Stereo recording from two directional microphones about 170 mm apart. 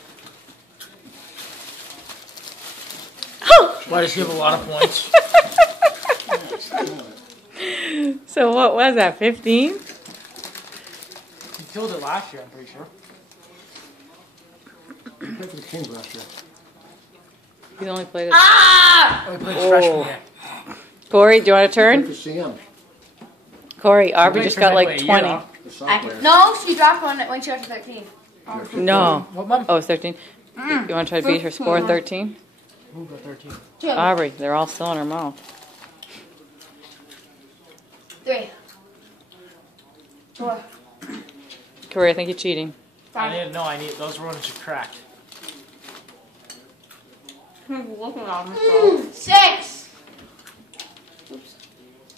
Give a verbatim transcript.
Why does she have a lot of points? So what was that, fifteen? You killed it last year, I'm pretty sure. You played for the Kings last year. He's only played it. Ah! Oh, he played freshman year. Corey, do you want to turn? For C M. Corey, Aubrey just got like twenty. I, no, she dropped one when she got to thirteen. Oh. No. What month? Oh, it's thirteen. Mm. You want to try to beat her score thirteen? Who got thirteen? Aubrey, they're all still in her mouth. Three. Four. Corey, I think you're cheating. Five. I didn't know. I need those runners are cracked. Mm, six. Oops.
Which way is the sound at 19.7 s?
10° right (ahead or behind).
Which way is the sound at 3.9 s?
20° left (ahead or behind).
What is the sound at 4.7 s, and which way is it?
Dog, centre (ahead or behind).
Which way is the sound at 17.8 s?
5° right (ahead or behind).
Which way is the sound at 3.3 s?
Centre (ahead or behind).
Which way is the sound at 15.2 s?
10° right (ahead or behind).